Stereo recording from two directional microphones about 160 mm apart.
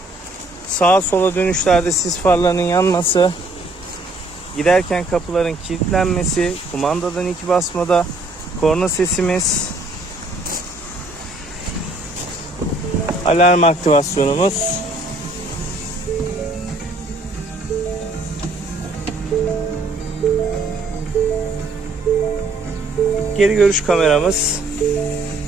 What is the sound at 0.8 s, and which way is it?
Speech, 10° left (ahead or behind).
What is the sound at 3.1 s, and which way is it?
Speech, 30° left (ahead or behind).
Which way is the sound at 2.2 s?
15° left (ahead or behind).